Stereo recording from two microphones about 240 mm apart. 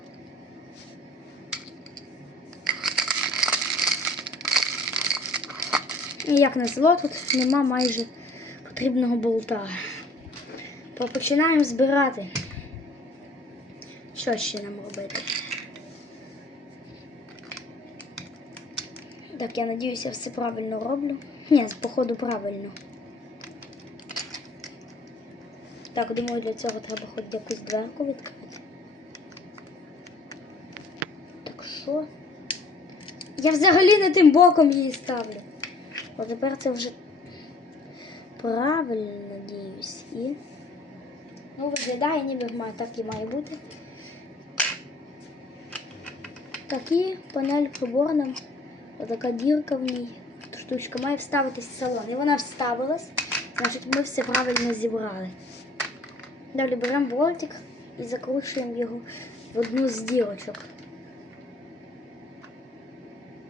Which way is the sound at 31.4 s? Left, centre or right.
Centre.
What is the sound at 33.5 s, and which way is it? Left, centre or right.
A woman's voice, centre.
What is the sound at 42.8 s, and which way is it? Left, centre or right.
Speech, centre.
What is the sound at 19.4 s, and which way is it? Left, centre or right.
A woman's voice, centre.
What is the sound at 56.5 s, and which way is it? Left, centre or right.
Speech, centre.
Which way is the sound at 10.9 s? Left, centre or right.
Centre.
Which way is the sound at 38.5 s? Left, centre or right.
Centre.